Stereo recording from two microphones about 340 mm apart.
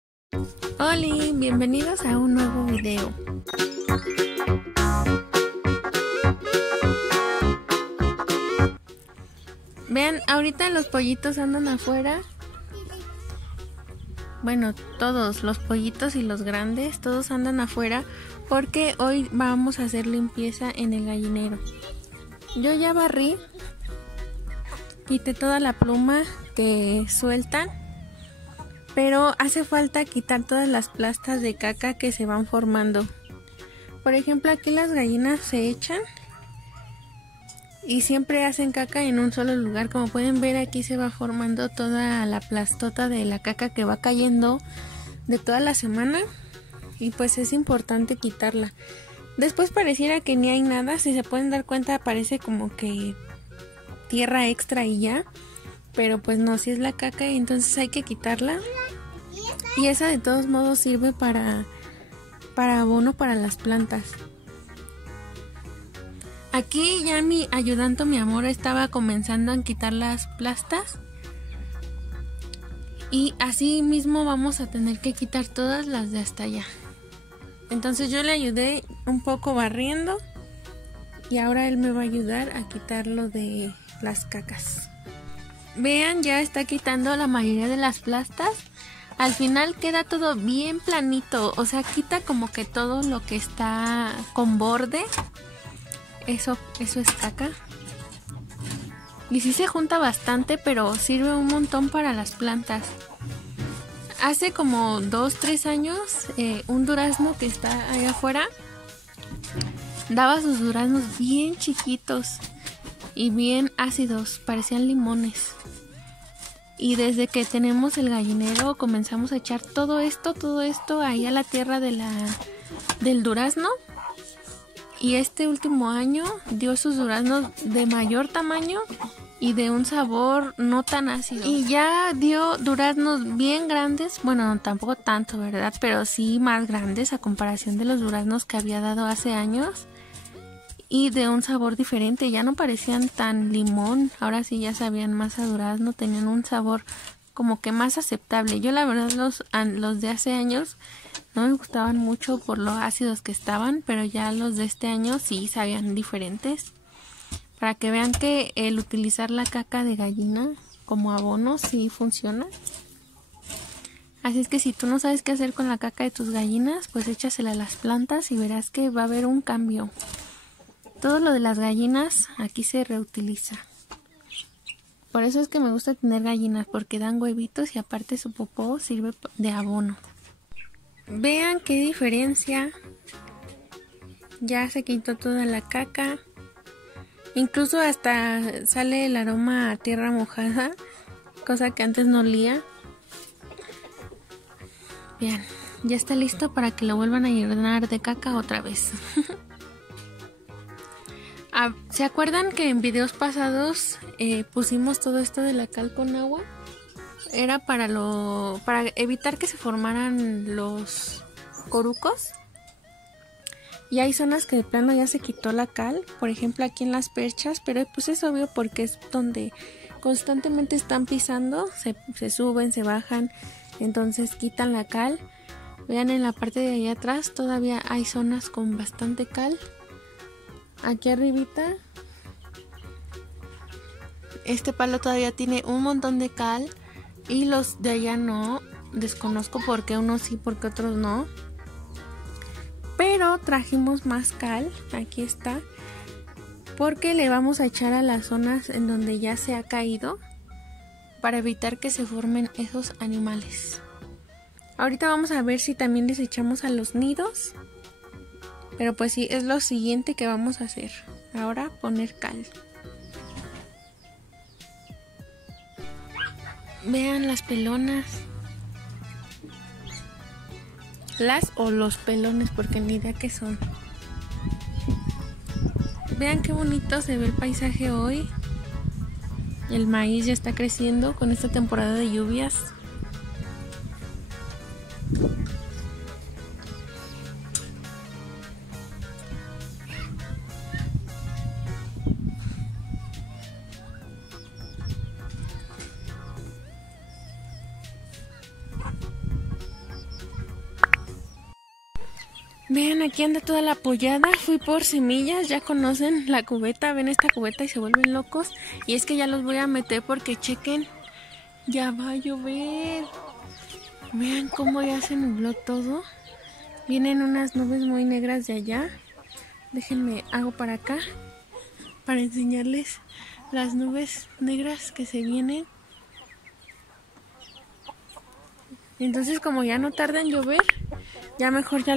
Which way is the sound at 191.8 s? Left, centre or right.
Left.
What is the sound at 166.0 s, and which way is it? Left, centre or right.
Speech, centre.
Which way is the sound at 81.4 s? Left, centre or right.
Centre.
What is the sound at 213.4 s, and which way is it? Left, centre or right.
Music, centre.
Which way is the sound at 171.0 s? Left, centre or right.
Centre.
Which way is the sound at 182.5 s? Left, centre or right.
Centre.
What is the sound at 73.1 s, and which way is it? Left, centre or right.
A woman's voice, centre.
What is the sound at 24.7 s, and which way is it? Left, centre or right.
Speech, centre.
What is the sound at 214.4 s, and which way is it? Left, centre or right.
A woman's voice, left.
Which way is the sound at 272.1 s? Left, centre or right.
Right.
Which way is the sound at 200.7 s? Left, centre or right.
Centre.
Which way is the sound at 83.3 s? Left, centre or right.
Left.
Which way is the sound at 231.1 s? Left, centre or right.
Left.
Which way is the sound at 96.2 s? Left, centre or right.
Centre.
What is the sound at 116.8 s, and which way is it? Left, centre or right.
Speech, centre.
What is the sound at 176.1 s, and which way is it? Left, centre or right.
Speech, centre.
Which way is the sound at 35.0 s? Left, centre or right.
Centre.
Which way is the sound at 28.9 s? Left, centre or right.
Centre.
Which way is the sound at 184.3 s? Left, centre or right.
Centre.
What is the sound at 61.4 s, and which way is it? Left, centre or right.
Speech, left.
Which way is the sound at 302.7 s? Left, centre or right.
Centre.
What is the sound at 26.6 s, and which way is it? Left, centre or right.
Speech, centre.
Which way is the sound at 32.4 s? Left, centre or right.
Left.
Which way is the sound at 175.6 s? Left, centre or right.
Left.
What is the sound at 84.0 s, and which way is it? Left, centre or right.
A woman's voice, centre.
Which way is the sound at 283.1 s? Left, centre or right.
Centre.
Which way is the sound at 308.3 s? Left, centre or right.
Centre.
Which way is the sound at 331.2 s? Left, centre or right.
Centre.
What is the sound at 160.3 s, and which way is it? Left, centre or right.
Speech, left.